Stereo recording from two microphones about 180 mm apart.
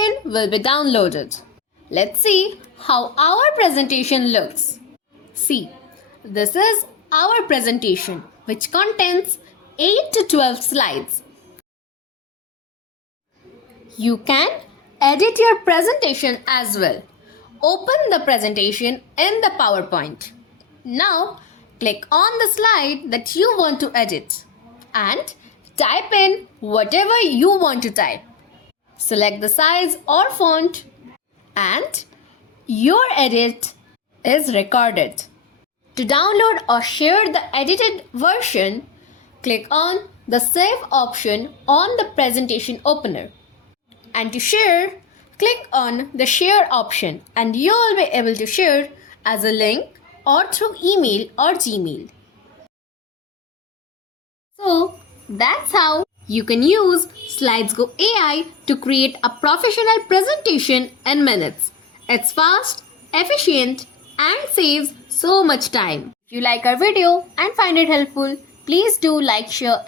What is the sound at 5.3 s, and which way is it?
A woman's voice, 50° left (ahead or behind).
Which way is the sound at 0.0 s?
25° left (ahead or behind).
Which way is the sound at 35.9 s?
25° left (ahead or behind).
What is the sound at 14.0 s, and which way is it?
A woman's voice, 30° left (ahead or behind).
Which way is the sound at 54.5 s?
35° left (ahead or behind).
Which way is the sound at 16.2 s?
55° left (ahead or behind).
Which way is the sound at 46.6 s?
40° left (ahead or behind).